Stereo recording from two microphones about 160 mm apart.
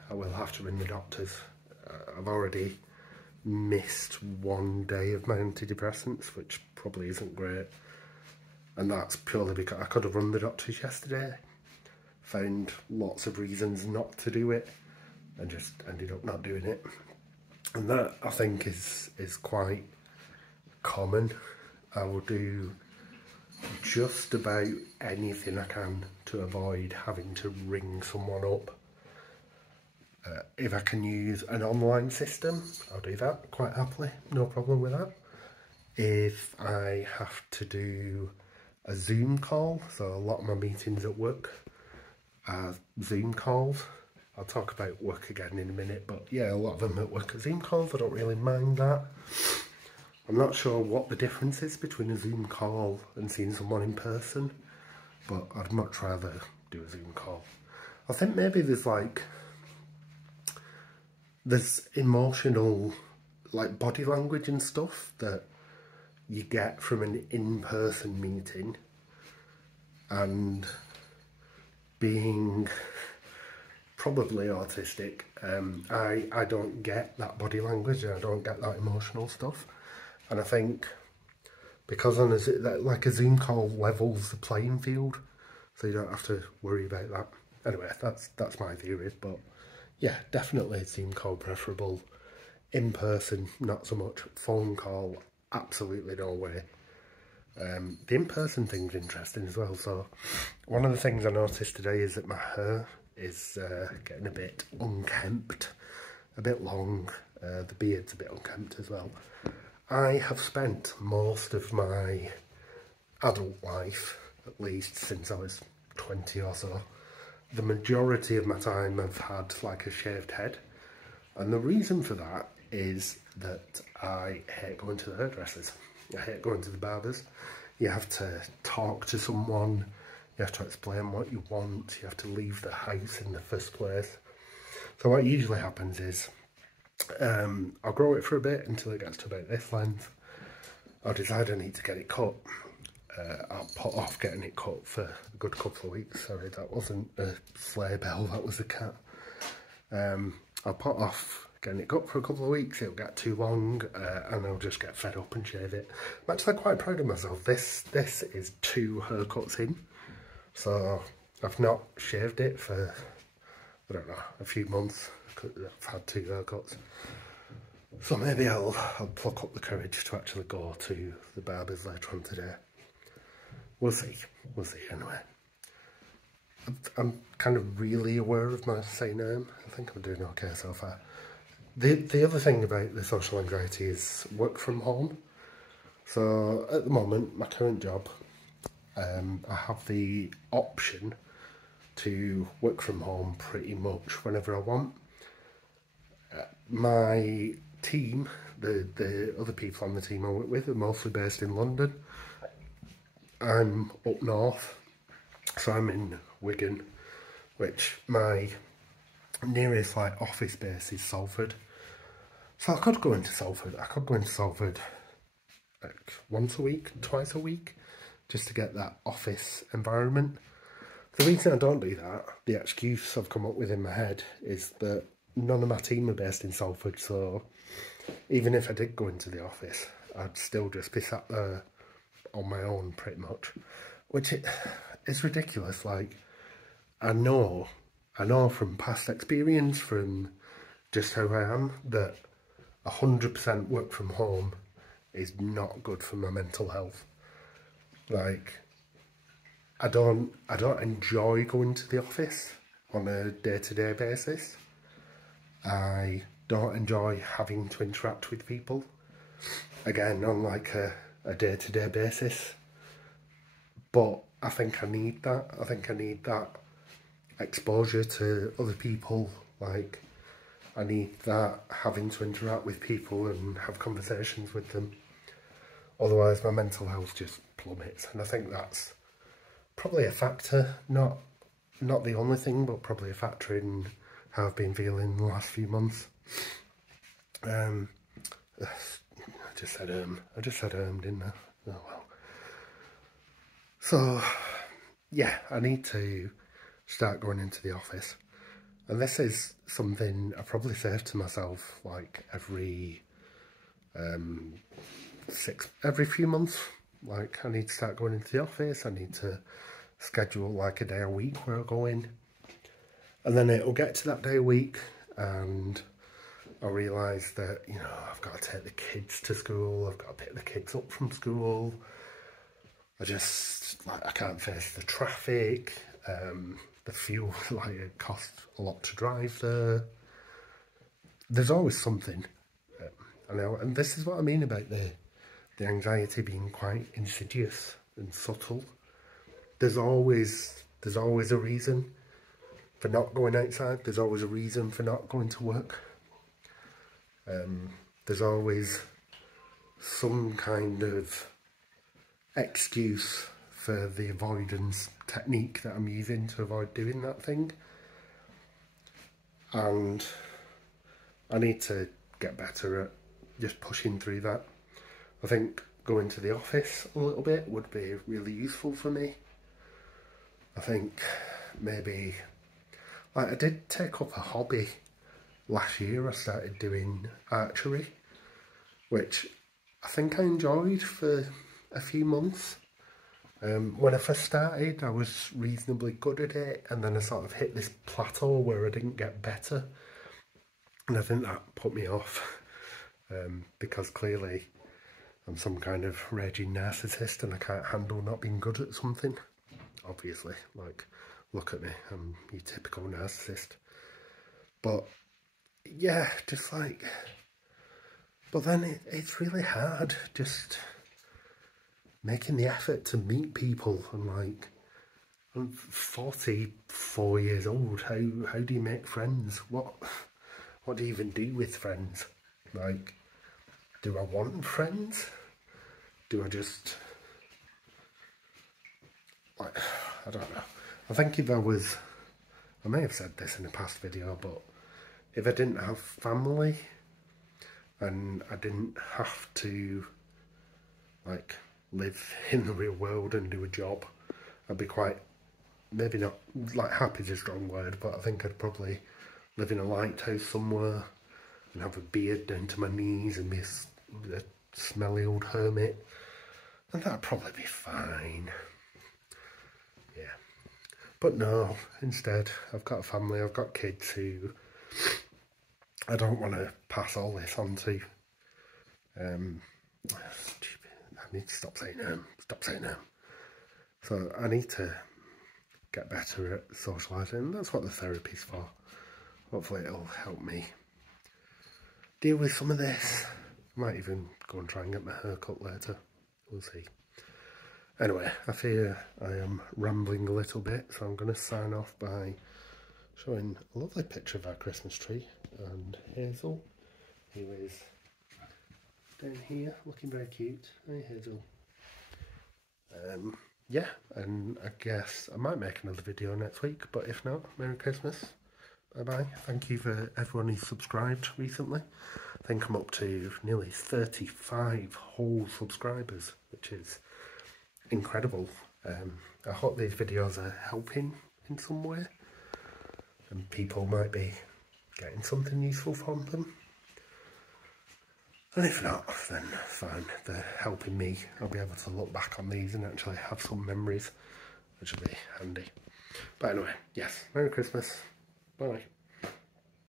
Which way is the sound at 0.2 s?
15° left (ahead or behind).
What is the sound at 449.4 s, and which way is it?
Speech, 10° left (ahead or behind).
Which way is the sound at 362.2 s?
15° left (ahead or behind).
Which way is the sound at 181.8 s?
35° left (ahead or behind).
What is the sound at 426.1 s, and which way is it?
Speech, 20° left (ahead or behind).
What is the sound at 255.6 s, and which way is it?
Speech, 20° left (ahead or behind).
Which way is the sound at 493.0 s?
25° left (ahead or behind).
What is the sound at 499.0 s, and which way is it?
Speech, 70° left (ahead or behind).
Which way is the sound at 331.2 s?
25° left (ahead or behind).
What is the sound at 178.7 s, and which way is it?
Speech, 25° left (ahead or behind).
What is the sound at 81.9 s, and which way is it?
Speech, 30° left (ahead or behind).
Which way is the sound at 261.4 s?
35° left (ahead or behind).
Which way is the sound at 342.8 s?
15° left (ahead or behind).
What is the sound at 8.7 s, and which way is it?
Speech, 15° left (ahead or behind).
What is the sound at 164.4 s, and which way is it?
Speech, 15° left (ahead or behind).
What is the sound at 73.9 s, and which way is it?
Speech, 15° left (ahead or behind).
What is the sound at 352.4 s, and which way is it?
Speech, 25° left (ahead or behind).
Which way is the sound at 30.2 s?
10° left (ahead or behind).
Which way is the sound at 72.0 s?
15° left (ahead or behind).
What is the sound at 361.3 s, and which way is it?
Speech, 30° left (ahead or behind).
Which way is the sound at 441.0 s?
10° left (ahead or behind).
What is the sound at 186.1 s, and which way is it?
Speech, 20° left (ahead or behind).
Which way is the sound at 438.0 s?
10° left (ahead or behind).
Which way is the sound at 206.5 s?
25° left (ahead or behind).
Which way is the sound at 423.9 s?
10° left (ahead or behind).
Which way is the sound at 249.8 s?
20° left (ahead or behind).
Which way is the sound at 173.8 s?
15° left (ahead or behind).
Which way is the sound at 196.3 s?
25° left (ahead or behind).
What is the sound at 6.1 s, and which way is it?
Speech, 15° left (ahead or behind).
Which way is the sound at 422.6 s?
25° left (ahead or behind).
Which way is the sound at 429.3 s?
25° left (ahead or behind).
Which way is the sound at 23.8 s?
15° left (ahead or behind).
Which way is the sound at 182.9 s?
35° left (ahead or behind).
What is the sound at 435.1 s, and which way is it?
Speech, 15° left (ahead or behind).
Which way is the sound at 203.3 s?
20° left (ahead or behind).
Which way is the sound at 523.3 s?
15° left (ahead or behind).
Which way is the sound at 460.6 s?
15° left (ahead or behind).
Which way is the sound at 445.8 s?
20° left (ahead or behind).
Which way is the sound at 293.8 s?
20° left (ahead or behind).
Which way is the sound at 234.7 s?
20° left (ahead or behind).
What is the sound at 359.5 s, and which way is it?
Speech, 25° left (ahead or behind).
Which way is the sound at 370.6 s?
20° left (ahead or behind).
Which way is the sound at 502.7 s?
15° left (ahead or behind).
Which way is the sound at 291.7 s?
20° left (ahead or behind).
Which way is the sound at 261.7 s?
20° left (ahead or behind).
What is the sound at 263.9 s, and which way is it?
Speech, 25° left (ahead or behind).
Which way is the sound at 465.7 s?
15° left (ahead or behind).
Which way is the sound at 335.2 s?
20° left (ahead or behind).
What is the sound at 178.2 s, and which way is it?
Speech, 15° left (ahead or behind).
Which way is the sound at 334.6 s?
45° left (ahead or behind).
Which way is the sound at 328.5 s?
25° left (ahead or behind).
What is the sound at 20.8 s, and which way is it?
Speech, 25° left (ahead or behind).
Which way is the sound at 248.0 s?
15° left (ahead or behind).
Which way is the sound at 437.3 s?
20° left (ahead or behind).